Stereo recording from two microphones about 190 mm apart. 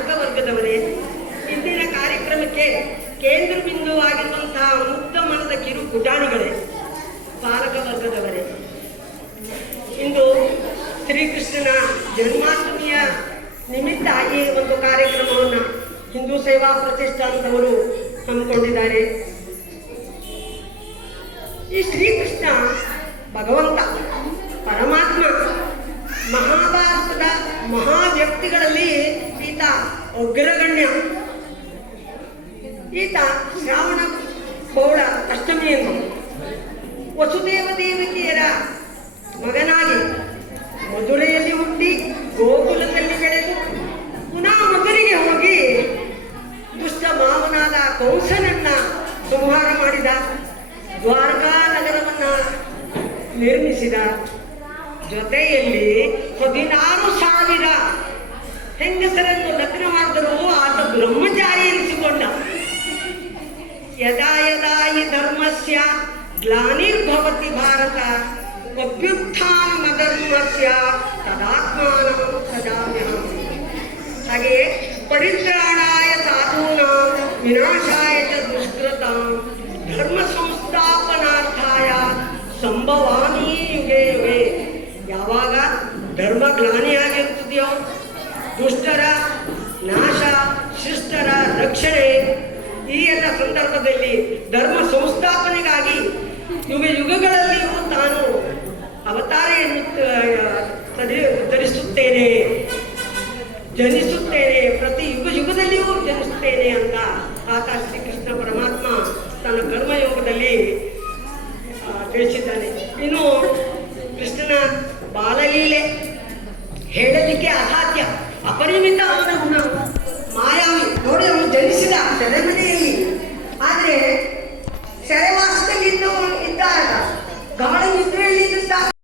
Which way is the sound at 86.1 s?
40° right (ahead or behind).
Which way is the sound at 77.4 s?
55° right (ahead or behind).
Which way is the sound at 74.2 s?
55° right (ahead or behind).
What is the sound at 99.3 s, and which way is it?
Speech, 40° right (ahead or behind).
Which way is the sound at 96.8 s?
35° right (ahead or behind).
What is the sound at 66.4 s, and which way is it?
A woman's voice, 40° right (ahead or behind).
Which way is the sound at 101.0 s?
35° right (ahead or behind).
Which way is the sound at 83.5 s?
35° right (ahead or behind).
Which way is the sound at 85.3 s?
40° right (ahead or behind).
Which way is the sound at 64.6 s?
40° right (ahead or behind).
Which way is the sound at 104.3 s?
40° right (ahead or behind).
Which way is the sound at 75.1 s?
55° right (ahead or behind).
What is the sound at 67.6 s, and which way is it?
Speech, 50° right (ahead or behind).